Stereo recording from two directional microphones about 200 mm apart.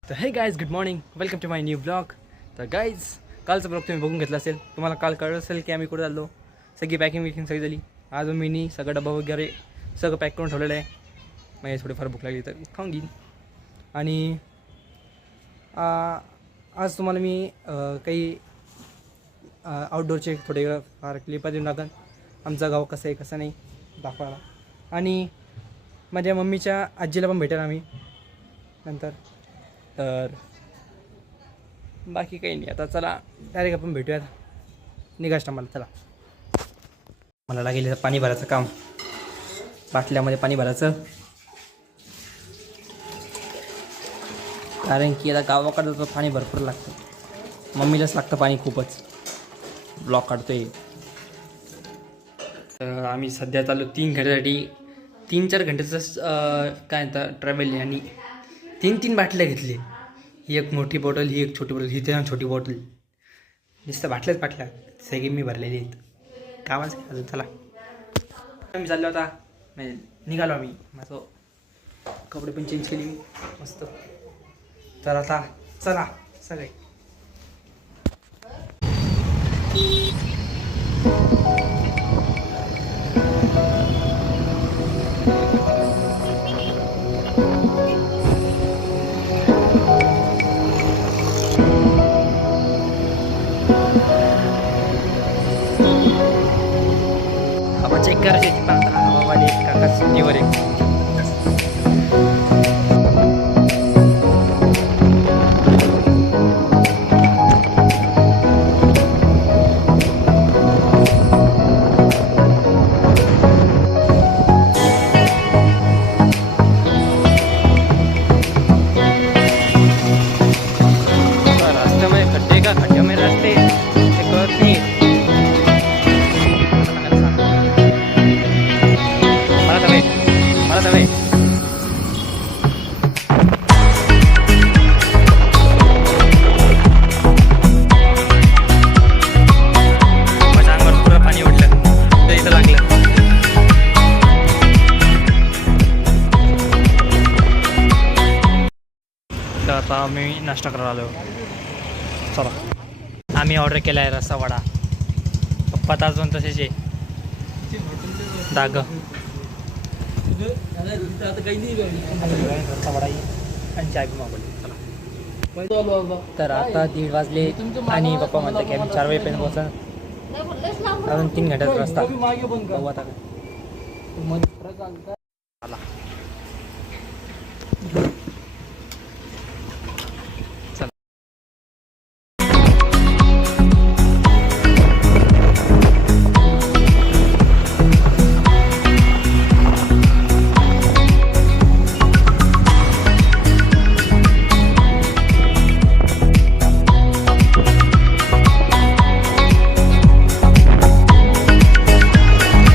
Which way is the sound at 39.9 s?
10° right (ahead or behind).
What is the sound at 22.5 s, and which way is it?
Speech, 15° right (ahead or behind).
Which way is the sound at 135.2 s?
Centre (ahead or behind).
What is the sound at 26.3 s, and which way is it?
Speech, 10° right (ahead or behind).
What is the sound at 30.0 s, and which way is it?
Speech, 10° right (ahead or behind).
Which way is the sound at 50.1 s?
25° right (ahead or behind).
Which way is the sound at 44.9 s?
15° right (ahead or behind).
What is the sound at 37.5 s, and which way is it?
Speech, centre (ahead or behind).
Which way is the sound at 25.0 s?
55° right (ahead or behind).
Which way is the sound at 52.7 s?
10° right (ahead or behind).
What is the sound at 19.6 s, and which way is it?
A man's voice, 15° right (ahead or behind).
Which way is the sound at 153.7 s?
25° right (ahead or behind).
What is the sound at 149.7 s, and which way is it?
Vehicle, 5° right (ahead or behind).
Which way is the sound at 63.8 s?
10° right (ahead or behind).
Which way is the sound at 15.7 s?
15° right (ahead or behind).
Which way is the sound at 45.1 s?
20° right (ahead or behind).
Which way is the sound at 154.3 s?
15° right (ahead or behind).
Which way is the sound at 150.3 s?
5° right (ahead or behind).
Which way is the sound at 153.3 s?
10° right (ahead or behind).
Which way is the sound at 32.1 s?
Centre (ahead or behind).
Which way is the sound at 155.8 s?
10° right (ahead or behind).